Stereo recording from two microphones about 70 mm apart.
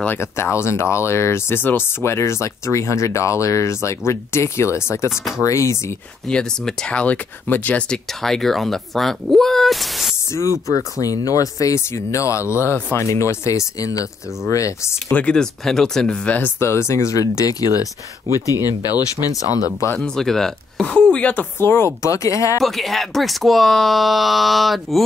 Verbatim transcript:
for like a thousand dollars. This little sweater's like three hundred dollars. Like ridiculous. Like that's crazy. And you have this metallic, majestic tiger on the front. What? Super clean. North Face, you know I love finding North Face in the thrifts. Look at this Pendleton vest though. This thing is ridiculous. With the embellishments on the buttons. Look at that. Ooh, we got the floral bucket hat. Bucket hat brick squad. Ooh.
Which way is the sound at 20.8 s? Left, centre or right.
Centre.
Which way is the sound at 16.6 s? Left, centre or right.
Left.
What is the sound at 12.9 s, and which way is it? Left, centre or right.
Speech, left.